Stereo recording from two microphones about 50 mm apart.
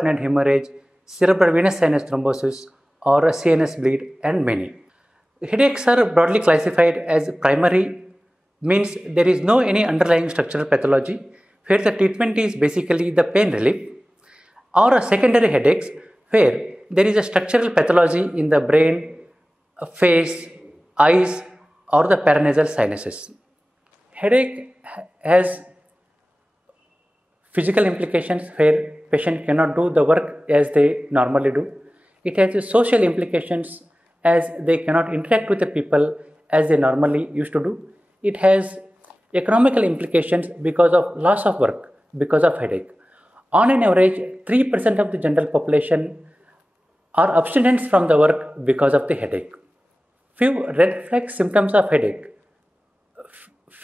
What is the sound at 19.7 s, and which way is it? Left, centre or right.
A man's voice, right.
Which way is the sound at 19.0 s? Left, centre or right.
Centre.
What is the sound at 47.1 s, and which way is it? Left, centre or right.
Speech, right.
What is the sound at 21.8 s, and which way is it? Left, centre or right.
Speech, right.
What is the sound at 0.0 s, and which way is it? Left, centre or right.
A man's voice, centre.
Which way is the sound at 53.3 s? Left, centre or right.
Right.